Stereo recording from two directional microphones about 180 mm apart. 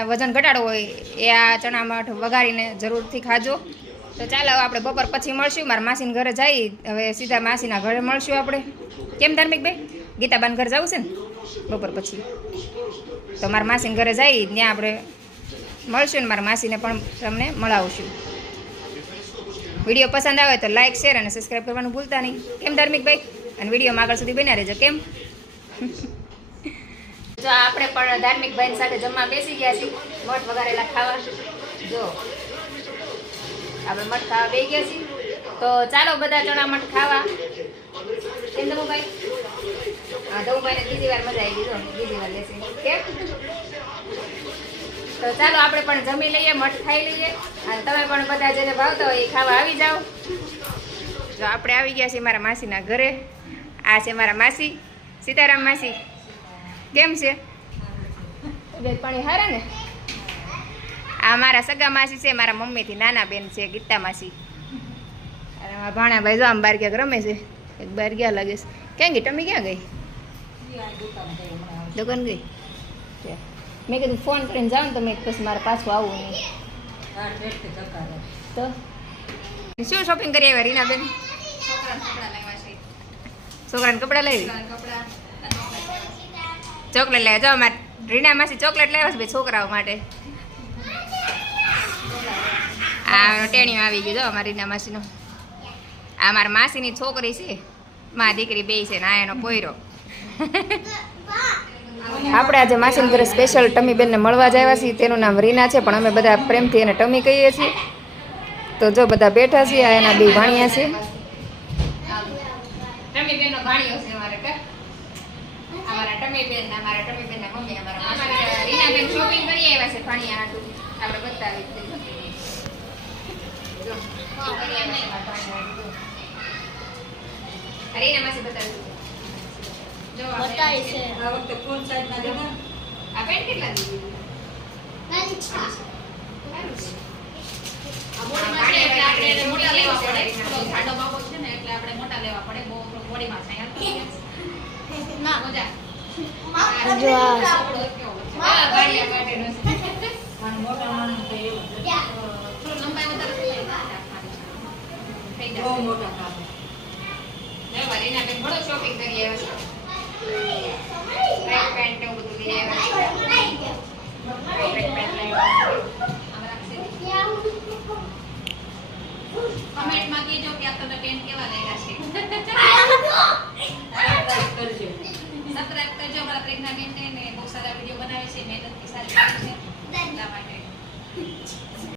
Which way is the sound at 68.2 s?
5° right (ahead or behind).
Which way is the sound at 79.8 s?
10° left (ahead or behind).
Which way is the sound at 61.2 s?
10° left (ahead or behind).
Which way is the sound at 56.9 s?
15° left (ahead or behind).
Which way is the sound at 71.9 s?
25° left (ahead or behind).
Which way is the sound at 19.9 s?
5° left (ahead or behind).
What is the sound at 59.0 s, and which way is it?
Speech, 20° left (ahead or behind).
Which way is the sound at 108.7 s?
Centre (ahead or behind).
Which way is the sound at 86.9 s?
5° left (ahead or behind).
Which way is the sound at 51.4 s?
5° left (ahead or behind).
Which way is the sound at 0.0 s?
5° left (ahead or behind).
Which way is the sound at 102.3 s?
Centre (ahead or behind).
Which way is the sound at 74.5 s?
25° left (ahead or behind).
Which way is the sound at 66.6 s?
10° right (ahead or behind).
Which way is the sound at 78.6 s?
30° left (ahead or behind).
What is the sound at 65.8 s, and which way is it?
Speech, 25° left (ahead or behind).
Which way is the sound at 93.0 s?
5° left (ahead or behind).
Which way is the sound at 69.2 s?
10° right (ahead or behind).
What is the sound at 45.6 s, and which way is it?
A woman's voice, 15° left (ahead or behind).